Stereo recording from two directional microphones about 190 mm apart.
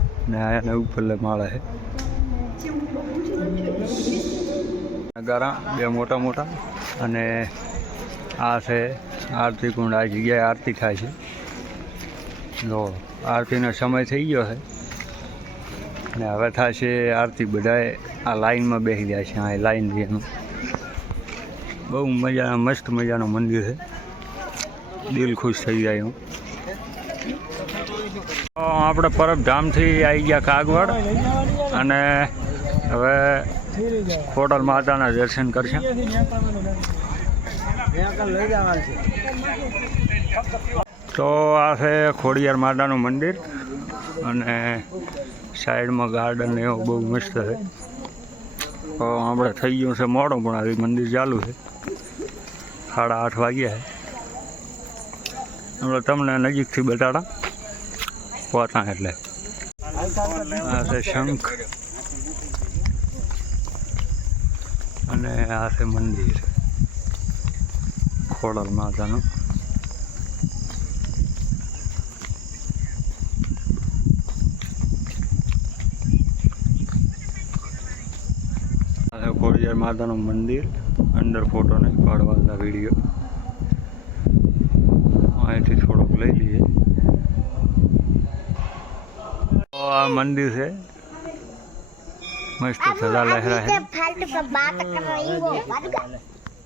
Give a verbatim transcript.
ને આના ઉપર માળા છે નગારા બે મોટા મોટા અને આ છે આરતી કુંડ. આ જગ્યાએ આરતી થાય છે. જો આરતીનો સમય થઈ ગયો છે ને હવે થશે આરતી. બધાએ આ લાઈનમાં બેસી જાય છે. આ લાઈન છે એનું. બહુ મજા મસ્ત મજાનું મંદિર છે. દિલ ખુશ થઈ જાય હું. આપણે પરબધામથી આવી ગયા કાગવડ અને હવે ખોડલ માતાના દર્શન કરશે. તો આ છે ખોડિયાર માતાનું મંદિર અને સાઈડમાં ગાર્ડન એવો બહુ મસ્ત છે. તો આપણે થઈ ગયું છે મોડું પણ આવી મંદિર ચાલુ છે. સાડા આઠ વાગ્યા છે. આપણે તમને નજીકથી બતાડા પહોંચા એટલે. આ છે શંખ અને આ છે મંદિર ખોડલ માતાનું. ખોડિયાર માતાનું મંદિર. અંદર ફોટો નહીં પાડવાના વિડીયો અહીંથી થોડોક લઈ લઈએ. આ મંદિર છે મસ્ત સજા લહેરા છે.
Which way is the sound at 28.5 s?
5° right (ahead or behind).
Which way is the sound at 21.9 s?
Centre (ahead or behind).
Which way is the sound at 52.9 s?
Centre (ahead or behind).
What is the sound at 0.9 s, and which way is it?
Speech, 5° right (ahead or behind).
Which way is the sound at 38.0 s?
55° right (ahead or behind).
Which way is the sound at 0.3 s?
10° left (ahead or behind).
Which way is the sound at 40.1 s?
40° left (ahead or behind).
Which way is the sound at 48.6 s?
5° left (ahead or behind).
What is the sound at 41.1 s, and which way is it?
Speech, centre (ahead or behind).